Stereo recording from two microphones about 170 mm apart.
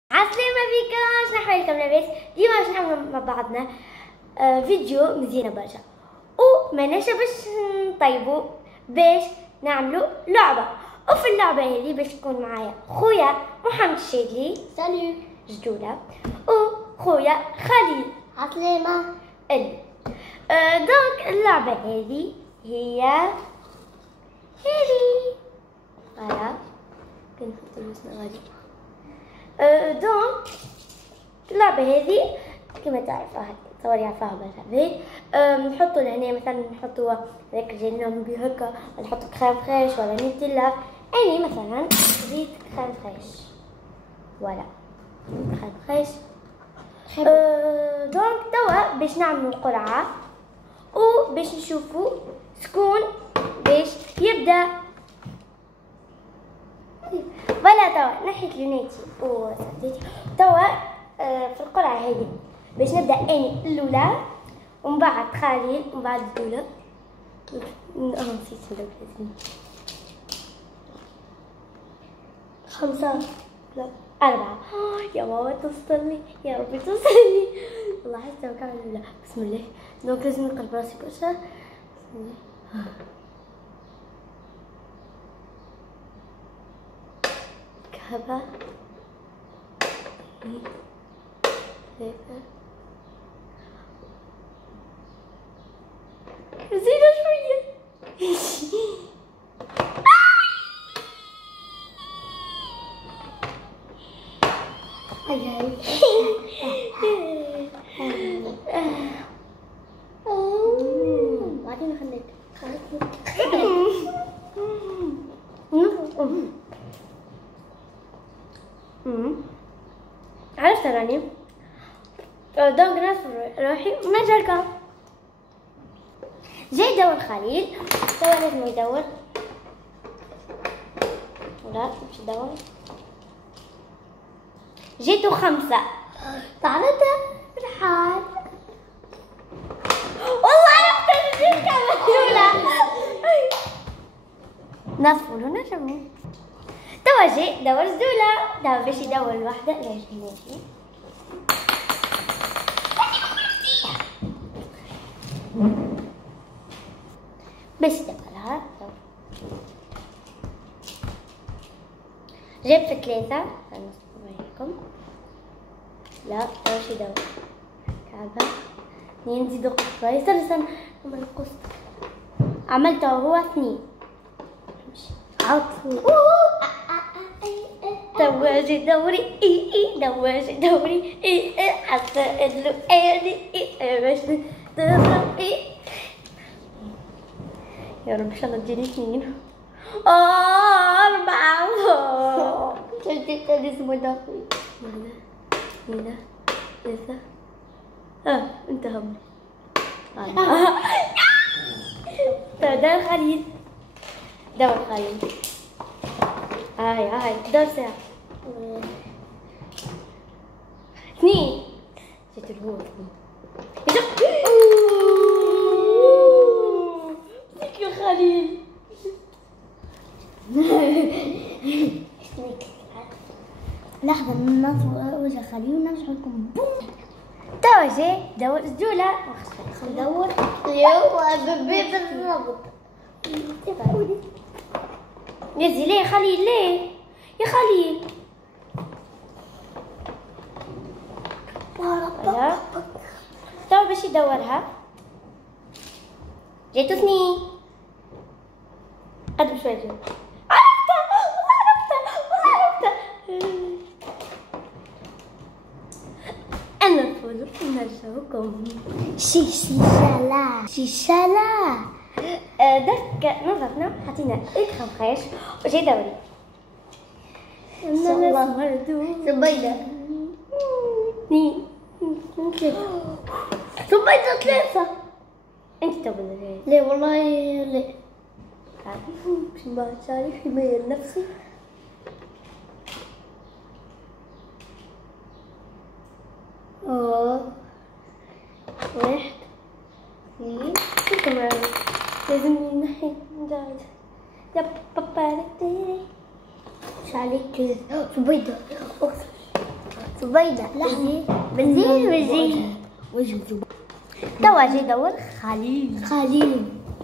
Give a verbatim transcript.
عسلامة بكم، شنو احوالكم لاباس؟ اليوم باش نعملو مع بعضنا آه فيديو مزيانة برشا وماناش باش نطيبو، باش نعملو لعبة. وفي اللعبة هذه باش تكون معايا خويا محمد الشادلي سالو جدولة وخويا خليل عسلامة ال آه دونك اللعبة هذه هي هذه فوالا كنحط الوسنة غادي أه دونك اللعبة هذه كما تعرفوها تصور يعرفوها برشا. أه نحطو لهنا مثلا نحطو هذاك الجيلين بيه هكا، ولا نحطو كريم فريش ولا نوتيلا. اني مثلا زيت كريم فريش فوالا كريم فريش. أه دونك توا باش نعملو قرعة وباش نشوفو شكون باش يبدا. فوالا توا نحيت لونيتي وصديتي. توا آه في القرعة هذه باش نبدا اني الاولى ومن بعد خليل ومن بعد الدولة. اه نسيت ندير خمسة لا أربعة. يا ماما توصلني يا ربي توصلني والله حتى وكان الاولى. بسم الله. دونك لازم نقلب راسي برشا. بسم الله. هبا زيدة شوية. بعدين خليت عرفت راني دونك نصبر روحي ونرجع لكم. جاي يدور خليل توا لازم يدور ولا مش يدور. جيتو خمسة تعرفت بالحال والله عرفت نجيب كامل نصبر ونرجع. توا جاي دور زدولة توا باش يدور الوحدة. لا ماشي باش يدورها. جبت ثلاثة أوريكم. لا أول شي دور كعبة اثنين نزيدو قصة. استنى استنى نعمل القصة. عملته هو اثنين عطفو. دواجي دوري اي اي دواجي دوري اي اي حتى ادلو ايدي اي باش تضرب اي. يا رب ان شاء الله تجيني اثنين. اه أربعة. شلتي اللي اسمه دافي. هذا هنا ثلاثة. اه انتهى. دور خليل. دور خليل. هاي هاي دور ساعة. اثنين. جيت الهول. مسك يا خليل. لحظة ننظف وجه خليل ونرجع لكم. توجه دور الزولة. ندور يوا بيبي بالضبط. نزي ليه خليل ليه يا خليل. تو باش يدورها. جيتو اثنين. قدم شوي جيت. عرفتها عرفتها عرفتها. أنا فوز نرجعكم. شيشالا شيشالا. درك نظفنا حطينا الخفاش وجاي دوري. سبيدة اثنين سبيدة ثلاثة. انت تبغى ليه والله ليه؟ مش ما شاري حماية لنفسي. اه واحد اثنين كمان لازم نحي نجاز. يا بابا مش عليك سبيدة اخسر سبيدة. لحظة بنزين بنزين وجه توا جاي دور خليل خليل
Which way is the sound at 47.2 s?
30° left (ahead or behind).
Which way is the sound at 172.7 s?
5° left (ahead or behind).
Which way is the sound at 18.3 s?
20° right (ahead or behind).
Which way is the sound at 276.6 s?
20° right (ahead or behind).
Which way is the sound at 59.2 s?
5° left (ahead or behind).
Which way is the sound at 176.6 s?
30° left (ahead or behind).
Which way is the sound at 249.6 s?
5° left (ahead or behind).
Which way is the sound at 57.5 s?
10° right (ahead or behind).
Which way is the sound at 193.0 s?
5° right (ahead or behind).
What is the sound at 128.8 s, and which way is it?
A woman's voice, 5° left (ahead or behind).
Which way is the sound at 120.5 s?
5° left (ahead or behind).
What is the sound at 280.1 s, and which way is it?
Speech, 10° left (ahead or behind).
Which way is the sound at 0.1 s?
Centre (ahead or behind).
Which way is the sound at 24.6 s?
10° left (ahead or behind).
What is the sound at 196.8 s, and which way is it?
A woman's voice, 10° left (ahead or behind).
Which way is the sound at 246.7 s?
Centre (ahead or behind).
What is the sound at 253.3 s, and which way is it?
Hands, 5° left (ahead or behind).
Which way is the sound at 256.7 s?
Centre (ahead or behind).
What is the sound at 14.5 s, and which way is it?
A child's voice, 20° left (ahead or behind).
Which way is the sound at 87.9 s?
Centre (ahead or behind).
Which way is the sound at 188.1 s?
Centre (ahead or behind).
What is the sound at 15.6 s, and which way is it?
A woman's voice, centre (ahead or behind).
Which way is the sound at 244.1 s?
Centre (ahead or behind).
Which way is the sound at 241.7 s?
15° right (ahead or behind).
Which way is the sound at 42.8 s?
5° left (ahead or behind).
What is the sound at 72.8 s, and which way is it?
A woman's voice, 25° right (ahead or behind).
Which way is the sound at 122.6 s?
Centre (ahead or behind).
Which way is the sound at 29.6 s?
Centre (ahead or behind).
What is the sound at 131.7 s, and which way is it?
A woman's voice, centre (ahead or behind).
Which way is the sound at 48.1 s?
5° right (ahead or behind).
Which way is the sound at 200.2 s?
25° left (ahead or behind).